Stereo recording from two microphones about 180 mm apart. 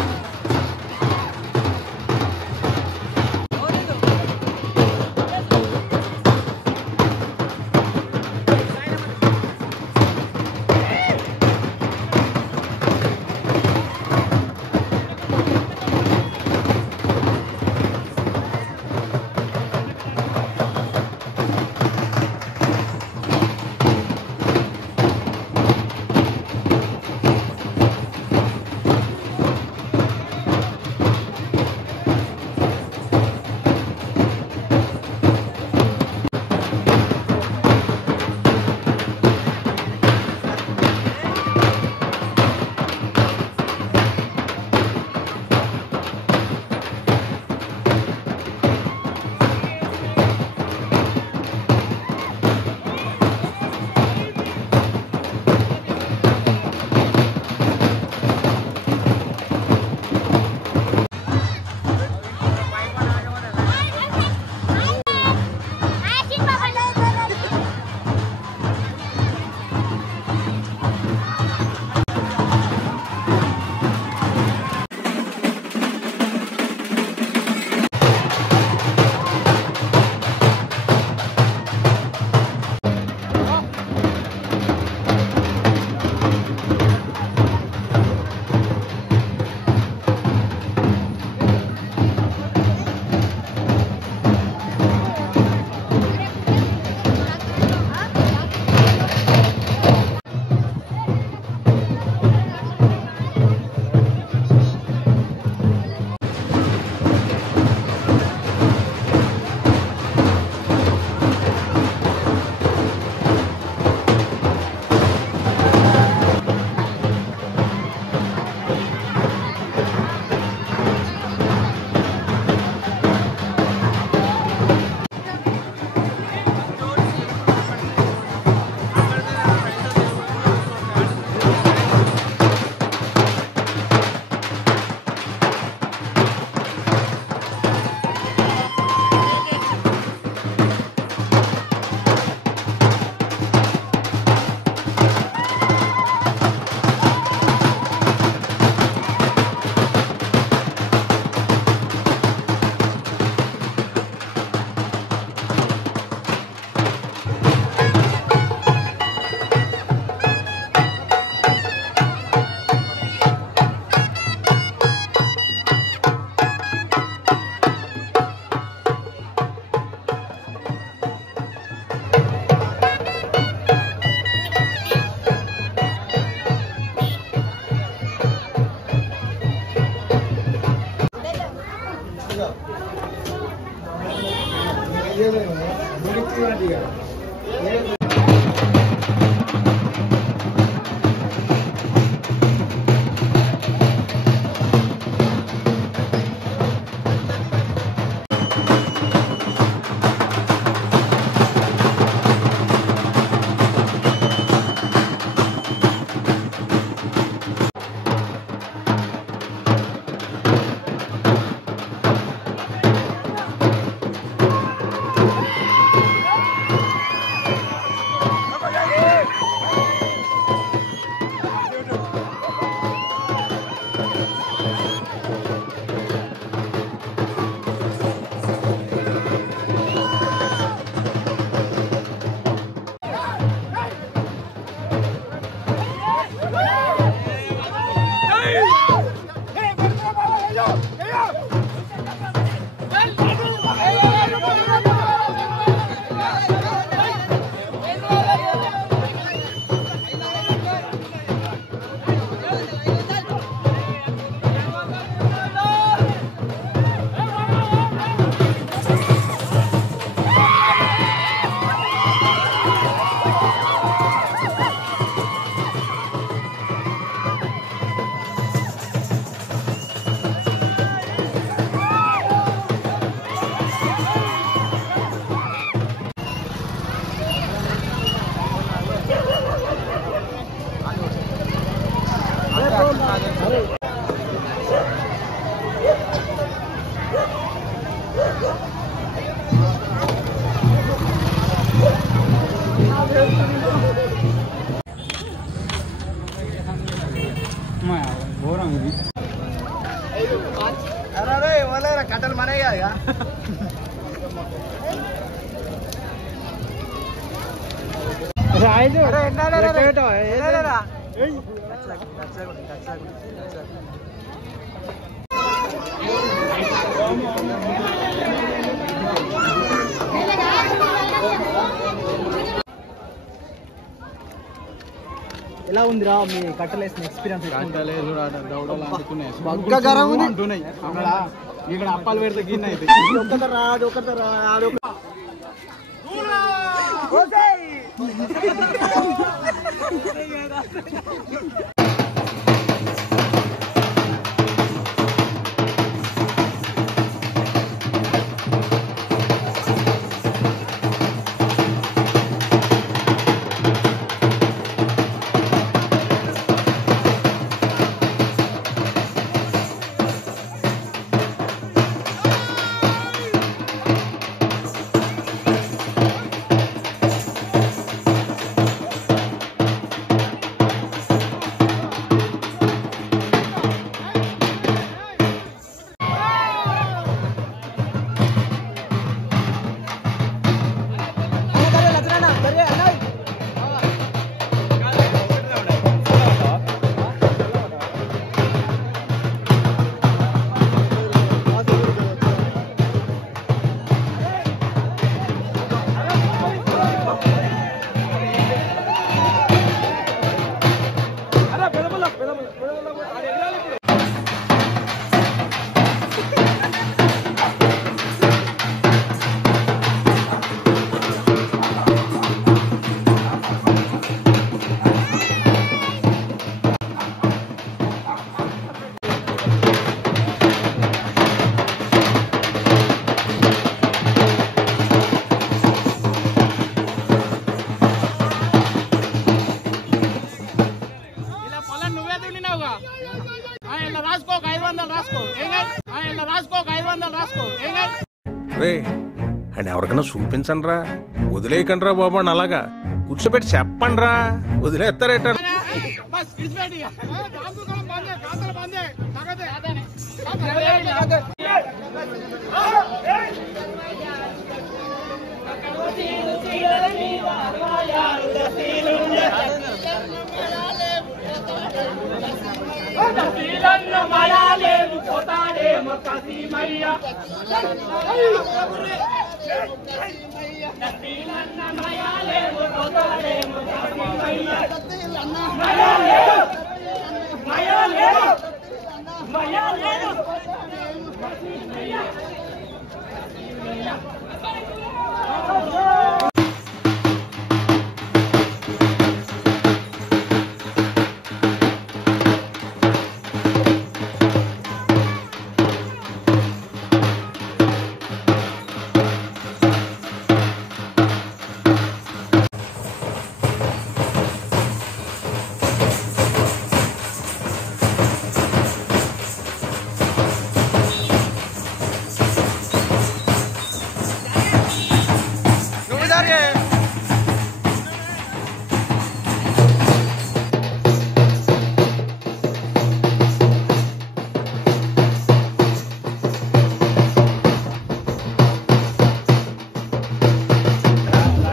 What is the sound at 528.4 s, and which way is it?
Music, 60° left (ahead or behind).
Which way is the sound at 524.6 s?
60° left (ahead or behind).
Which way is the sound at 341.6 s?
60° left (ahead or behind).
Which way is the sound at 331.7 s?
Centre (ahead or behind).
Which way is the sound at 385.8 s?
15° left (ahead or behind).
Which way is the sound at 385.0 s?
60° left (ahead or behind).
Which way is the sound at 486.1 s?
Centre (ahead or behind).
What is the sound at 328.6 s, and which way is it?
A man's voice, 5° left (ahead or behind).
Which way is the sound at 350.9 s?
55° left (ahead or behind).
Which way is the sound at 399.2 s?
30° left (ahead or behind).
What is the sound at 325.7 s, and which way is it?
Speech, 40° right (ahead or behind).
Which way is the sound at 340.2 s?
60° left (ahead or behind).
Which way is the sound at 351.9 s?
15° left (ahead or behind).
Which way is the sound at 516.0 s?
15° left (ahead or behind).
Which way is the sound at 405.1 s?
Centre (ahead or behind).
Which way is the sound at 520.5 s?
60° left (ahead or behind).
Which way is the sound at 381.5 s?
55° left (ahead or behind).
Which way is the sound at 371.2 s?
Centre (ahead or behind).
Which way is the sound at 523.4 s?
60° left (ahead or behind).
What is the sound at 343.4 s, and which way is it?
Music, 10° left (ahead or behind).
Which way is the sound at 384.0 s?
30° left (ahead or behind).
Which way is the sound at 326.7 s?
Centre (ahead or behind).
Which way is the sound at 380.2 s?
Centre (ahead or behind).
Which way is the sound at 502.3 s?
5° right (ahead or behind).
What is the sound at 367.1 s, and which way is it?
Music, 10° left (ahead or behind).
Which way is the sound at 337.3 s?
45° left (ahead or behind).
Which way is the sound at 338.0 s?
55° left (ahead or behind).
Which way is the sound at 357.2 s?
60° left (ahead or behind).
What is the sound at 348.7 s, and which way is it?
Music, 55° left (ahead or behind).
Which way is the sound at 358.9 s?
55° left (ahead or behind).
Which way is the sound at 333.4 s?
25° right (ahead or behind).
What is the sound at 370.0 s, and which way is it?
Music, 10° left (ahead or behind).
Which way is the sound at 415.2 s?
55° left (ahead or behind).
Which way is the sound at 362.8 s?
55° left (ahead or behind).